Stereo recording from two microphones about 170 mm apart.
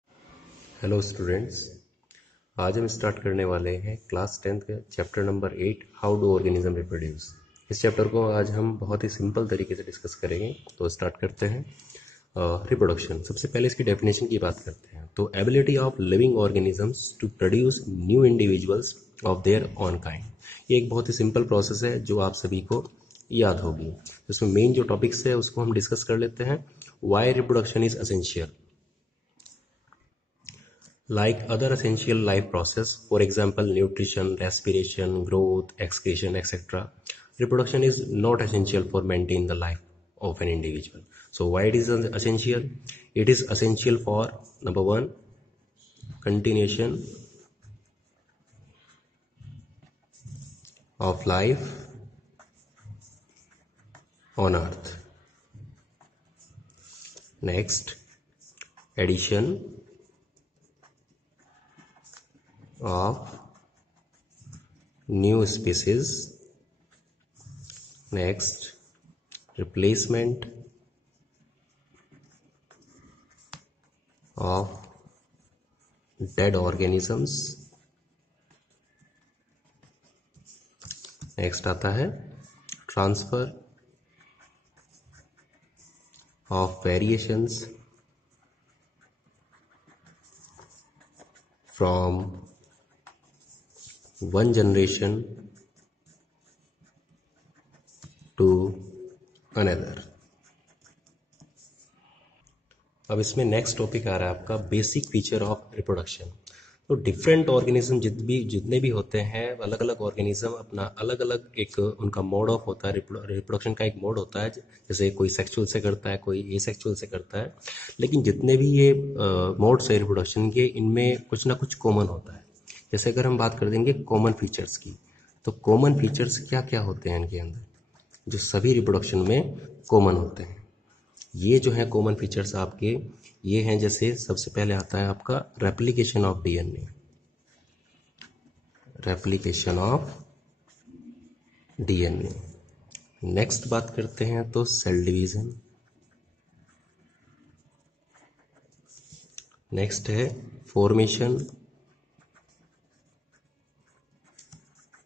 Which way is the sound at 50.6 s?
15° left (ahead or behind).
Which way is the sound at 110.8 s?
10° left (ahead or behind).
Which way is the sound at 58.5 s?
15° left (ahead or behind).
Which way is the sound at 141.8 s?
20° left (ahead or behind).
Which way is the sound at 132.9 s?
Centre (ahead or behind).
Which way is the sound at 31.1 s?
10° left (ahead or behind).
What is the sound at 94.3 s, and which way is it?
Speech, 20° left (ahead or behind).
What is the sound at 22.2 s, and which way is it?
A man's voice, 15° left (ahead or behind).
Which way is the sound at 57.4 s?
15° left (ahead or behind).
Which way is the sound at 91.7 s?
25° left (ahead or behind).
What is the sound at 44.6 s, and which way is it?
A man's voice, 15° left (ahead or behind).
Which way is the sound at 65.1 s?
15° left (ahead or behind).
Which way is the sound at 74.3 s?
20° left (ahead or behind).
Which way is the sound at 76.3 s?
20° left (ahead or behind).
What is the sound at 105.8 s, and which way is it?
Speech, centre (ahead or behind).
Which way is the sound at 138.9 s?
15° left (ahead or behind).